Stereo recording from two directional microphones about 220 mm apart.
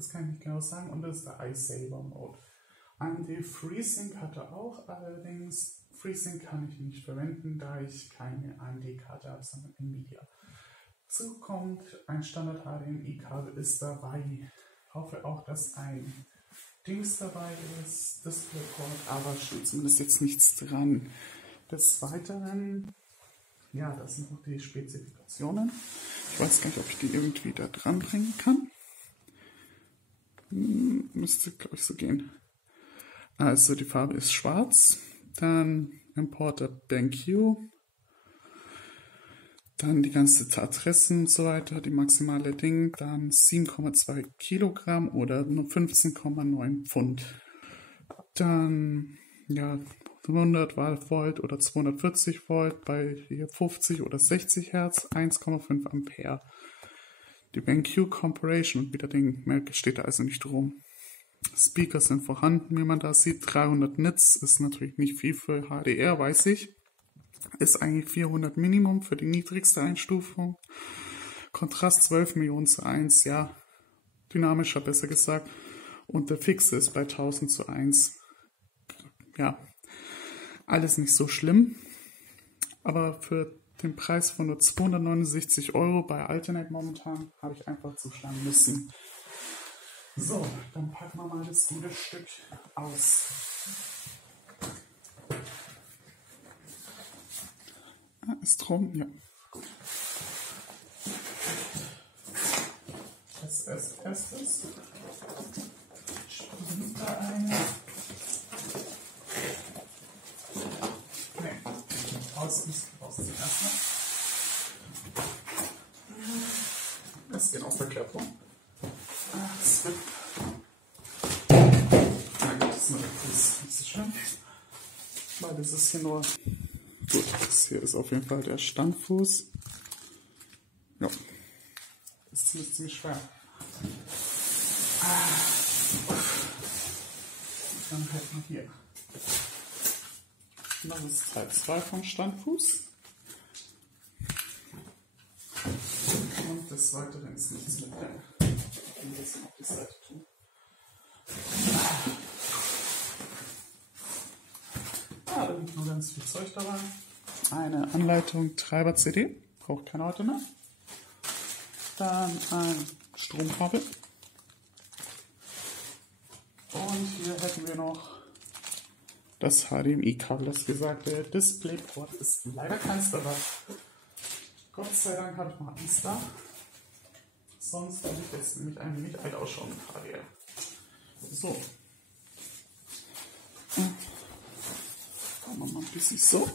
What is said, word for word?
Das kann ich genau sagen. Und das ist der iSaver-Mode. A M D FreeSync hatte auch, allerdings FreeSync kann ich nicht verwenden, da ich keine A M D-Karte habe, sondern Nvidia. Dazu kommt ein Standard-H D M I-Kabel ist dabei. Ich hoffe auch, dass ein Dings dabei ist, DisplayPort, aber steht zumindest jetzt nichts dran. Des Weiteren, ja, das sind noch die Spezifikationen. Ich weiß gar nicht, ob ich die irgendwie da dran bringen kann. Hm, müsste, glaube ich, so gehen. Also die Farbe ist schwarz, dann Importer BenQ, dann die ganze Adressen und so weiter, die maximale Ding, dann sieben Komma zwei Kilogramm oder nur fünfzehn Komma neun Pfund. Dann, ja, hundert Volt oder zweihundertvierzig Volt bei hier fünfzig oder sechzig Hertz, eins Komma fünf Ampere. Die BenQ Comparison und wieder Ding, mehr steht da also nicht rum. Speaker sind vorhanden, wie man da sieht. dreihundert Nits ist natürlich nicht viel für H D R, weiß ich. Ist eigentlich vierhundert Minimum für die niedrigste Einstufung. Kontrast zwölf Millionen zu eins, ja. Dynamischer besser gesagt. Und der fixe ist bei tausend zu eins. Ja. Alles nicht so schlimm. Aber für den Preis von nur zweihundertneunundsechzig Euro bei Alternate momentan habe ich einfach zuschlagen müssen. So, dann packen wir mal das gute Stück aus. Ah, ist drum, ja. Gut. Das als erstes spielt da eine. Ne, aus ist aus dem ersten. Das geht auch verkehrt rum. Das wird. Na gut, das ist nicht so schlimm. Weil das ist hier nur. Gut, das hier ist auf jeden Fall der Standfuß. Ja. Das ist ziemlich, ziemlich schwer. Dann hätten wir hier. Das ist Teil zwei vom Standfuß. Und des Weiteren ist nichts mit drin. Ein bisschen auf die Seite tun. Ah, da liegt nur ganz viel Zeug dabei. Eine Anleitung Treiber-C D, braucht keine heute mehr. Dann ein Stromkabel. Und hier hätten wir noch das H D M I-Kabel, das gesagte DisplayPort ist leider keins dabei. Gott sei Dank habe ich mal eins da. Sonst würde ich jetzt nämlich ein wenig alt ausschauen mit H D R. So. Machen wir mal ein bisschen so.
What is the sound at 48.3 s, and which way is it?
Speech, 40° left (ahead or behind).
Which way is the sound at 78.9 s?
45° left (ahead or behind).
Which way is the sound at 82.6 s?
40° left (ahead or behind).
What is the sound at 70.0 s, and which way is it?
Speech, 45° left (ahead or behind).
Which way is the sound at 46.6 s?
40° left (ahead or behind).